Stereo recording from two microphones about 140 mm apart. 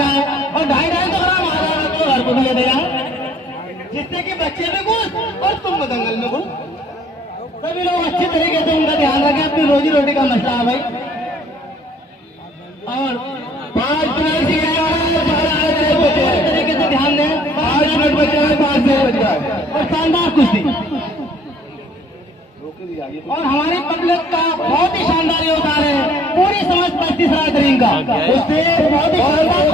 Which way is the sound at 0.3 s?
25° left (ahead or behind).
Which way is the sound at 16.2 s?
15° left (ahead or behind).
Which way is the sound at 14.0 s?
10° left (ahead or behind).